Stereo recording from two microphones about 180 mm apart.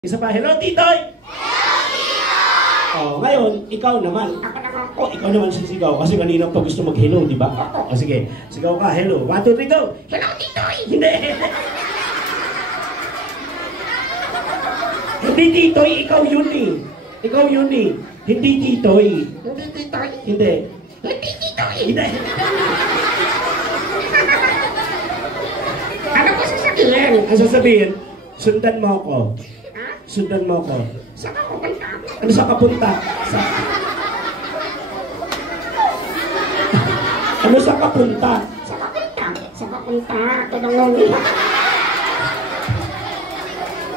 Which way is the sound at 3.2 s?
35° right (ahead or behind).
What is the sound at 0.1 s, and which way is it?
Speech, 60° right (ahead or behind).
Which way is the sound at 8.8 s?
60° right (ahead or behind).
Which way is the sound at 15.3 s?
55° right (ahead or behind).